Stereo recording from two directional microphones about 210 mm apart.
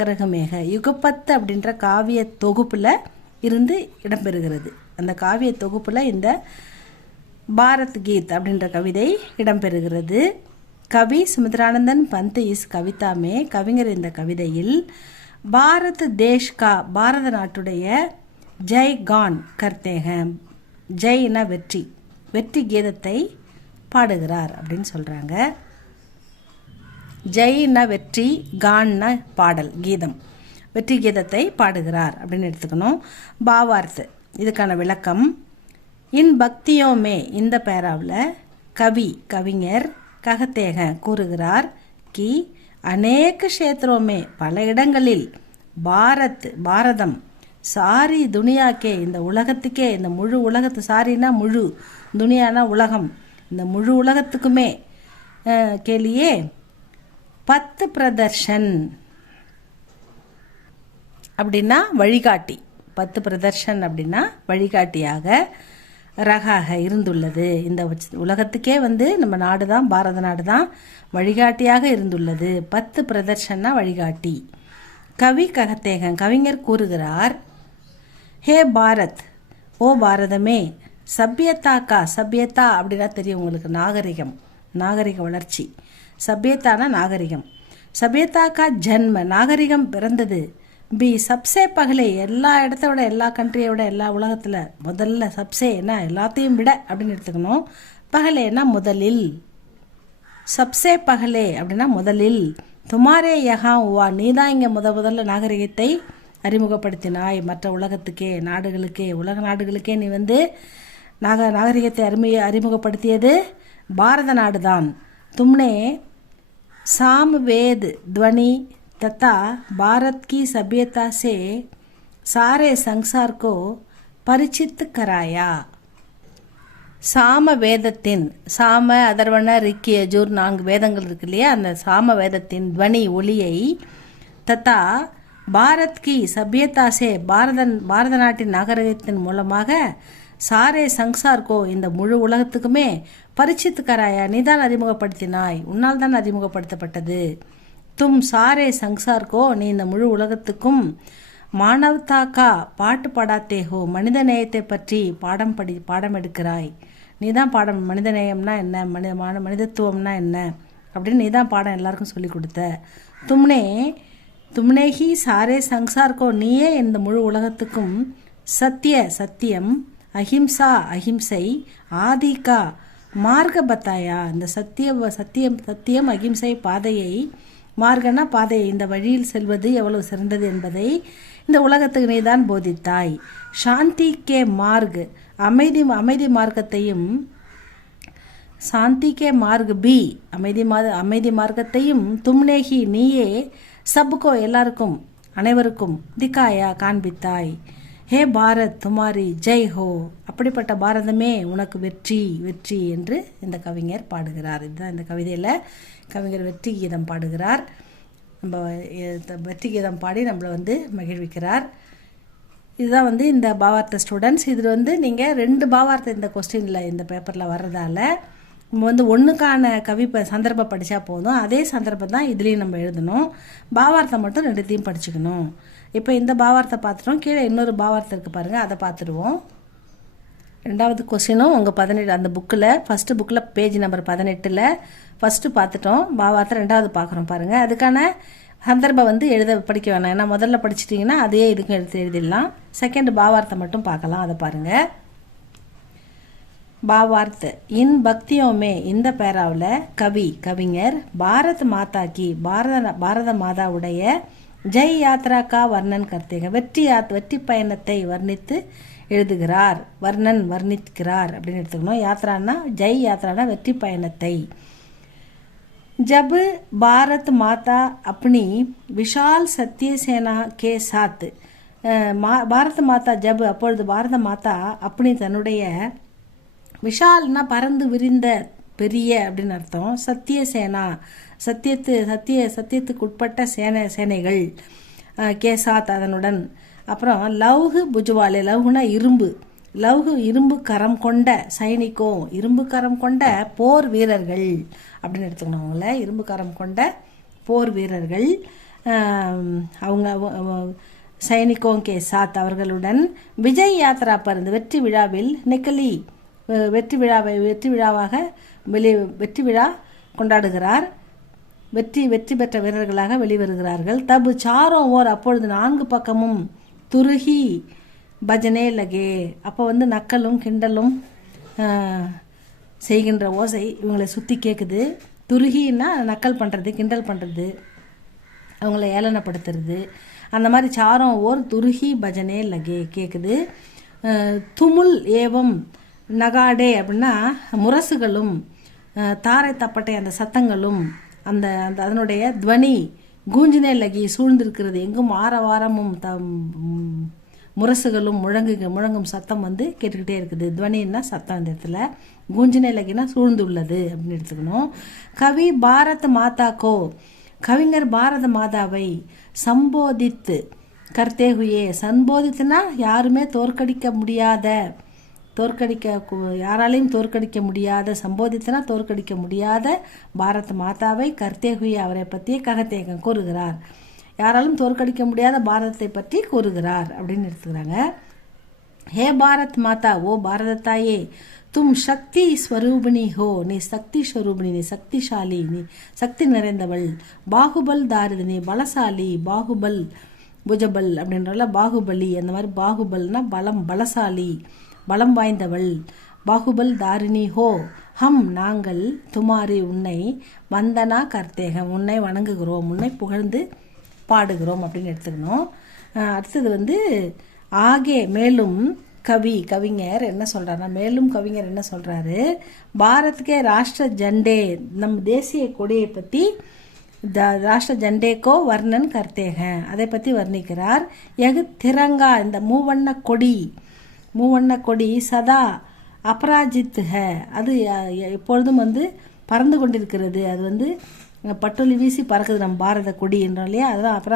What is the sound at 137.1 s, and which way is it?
A woman's voice, 45° left (ahead or behind).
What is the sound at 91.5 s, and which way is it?
A woman's voice, 50° left (ahead or behind).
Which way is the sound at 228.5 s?
45° left (ahead or behind).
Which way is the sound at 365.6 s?
40° left (ahead or behind).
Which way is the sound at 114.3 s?
45° left (ahead or behind).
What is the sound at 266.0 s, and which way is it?
Speech, 35° left (ahead or behind).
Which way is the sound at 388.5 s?
40° left (ahead or behind).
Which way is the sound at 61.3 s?
45° left (ahead or behind).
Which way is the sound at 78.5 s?
45° left (ahead or behind).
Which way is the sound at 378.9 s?
40° left (ahead or behind).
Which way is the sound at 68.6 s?
45° left (ahead or behind).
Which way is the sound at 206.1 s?
50° left (ahead or behind).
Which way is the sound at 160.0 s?
45° left (ahead or behind).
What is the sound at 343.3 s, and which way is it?
Speech, 40° left (ahead or behind).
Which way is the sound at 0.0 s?
50° left (ahead or behind).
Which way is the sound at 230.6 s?
45° left (ahead or behind).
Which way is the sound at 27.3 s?
50° left (ahead or behind).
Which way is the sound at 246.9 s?
40° left (ahead or behind).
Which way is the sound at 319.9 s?
40° left (ahead or behind).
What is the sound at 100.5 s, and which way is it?
A woman's voice, 45° left (ahead or behind).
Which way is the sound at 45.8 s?
50° left (ahead or behind).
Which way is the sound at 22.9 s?
50° left (ahead or behind).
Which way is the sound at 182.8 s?
50° left (ahead or behind).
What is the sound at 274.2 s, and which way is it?
A woman's voice, 40° left (ahead or behind).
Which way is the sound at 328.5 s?
40° left (ahead or behind).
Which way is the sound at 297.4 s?
40° left (ahead or behind).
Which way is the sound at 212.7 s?
45° left (ahead or behind).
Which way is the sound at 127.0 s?
45° left (ahead or behind).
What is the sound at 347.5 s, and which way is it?
Speech, 40° left (ahead or behind).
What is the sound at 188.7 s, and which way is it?
Speech, 45° left (ahead or behind).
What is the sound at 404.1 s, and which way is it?
Speech, 45° left (ahead or behind).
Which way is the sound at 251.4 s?
40° left (ahead or behind).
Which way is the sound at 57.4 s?
45° left (ahead or behind).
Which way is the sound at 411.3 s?
40° left (ahead or behind).